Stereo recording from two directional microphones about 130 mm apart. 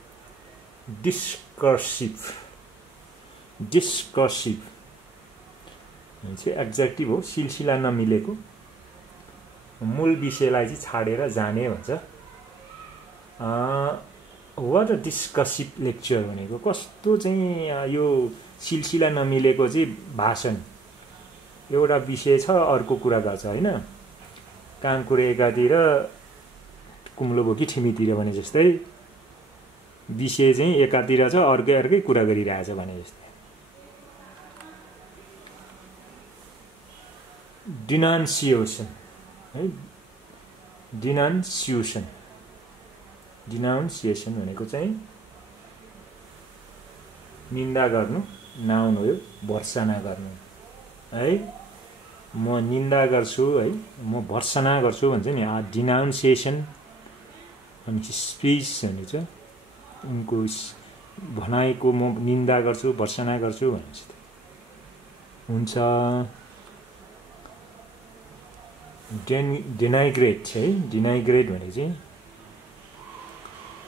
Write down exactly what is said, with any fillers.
डिस्कर्सिभ डिस्कर्सिभ चाहिँ एड्जेक्टिभ हो, सिलसिला नमिलेको, मूल विषयलाई चाहिँ छाडेर जाने भन्छ। वाट अ डिस्कसिभ लेक्चर भनेको कस्तो चाहिँ यो सिलसिला नमिलेको चाहिँ भाषण, एउटा विषय छ अर्को कुरा गर्छ होइन, कानकुरे एकातिर कुम्लो बोकी ठिमीतिर भने जस्तै विषय चाहिँ एकातिर छ अर्कै अर्कै कुरा गरिरहेछ भने जस्तै। डिनाउन्सिएसन है, डिनाउन्सिएसन डिनाउन्सिएसन भनेको चाहिँ निन्दा गर्नु, नाउन हो यो, भर्सना गर्नु है। म निन्दा गर्छु है, म भर्सना गर्छु भन्छ नि, आ डिनाउन्सिएसन अनि स्पिच भन्ने छ उनको भनाइको, म निन्दा गर्छु भर्सना गर्छु भन्छ हुन्छ। डेन डिनाइग्रेट है, डिनाइग्रेट भनेको चाहिँ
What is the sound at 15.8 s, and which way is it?
Speech, 30° left (ahead or behind).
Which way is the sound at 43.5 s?
40° left (ahead or behind).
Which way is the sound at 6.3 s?
40° left (ahead or behind).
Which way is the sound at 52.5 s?
45° left (ahead or behind).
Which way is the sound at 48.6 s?
45° left (ahead or behind).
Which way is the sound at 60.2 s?
50° left (ahead or behind).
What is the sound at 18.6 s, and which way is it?
Speech, 30° left (ahead or behind).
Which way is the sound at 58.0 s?
50° left (ahead or behind).